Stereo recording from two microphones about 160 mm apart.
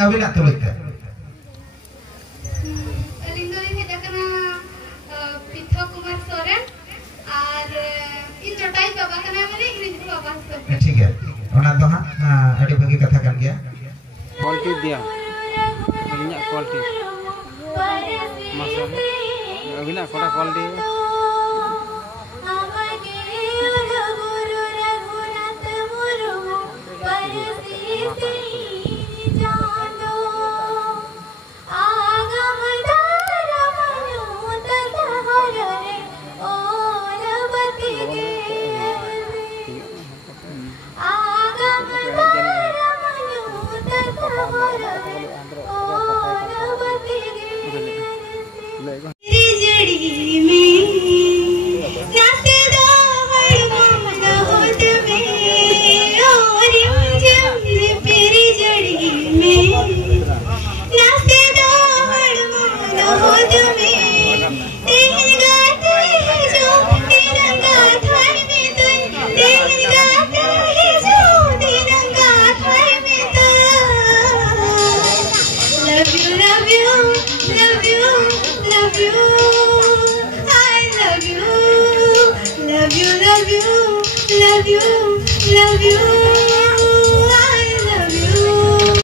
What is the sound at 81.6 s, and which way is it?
Humming, 60° right (ahead or behind).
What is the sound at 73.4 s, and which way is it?
Music, 55° right (ahead or behind).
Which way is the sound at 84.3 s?
60° right (ahead or behind).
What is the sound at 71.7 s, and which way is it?
Children playing, 55° right (ahead or behind).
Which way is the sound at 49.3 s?
50° right (ahead or behind).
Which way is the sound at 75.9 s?
55° right (ahead or behind).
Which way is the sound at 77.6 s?
55° right (ahead or behind).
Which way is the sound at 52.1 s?
50° right (ahead or behind).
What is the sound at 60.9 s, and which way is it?
Child singing, 50° right (ahead or behind).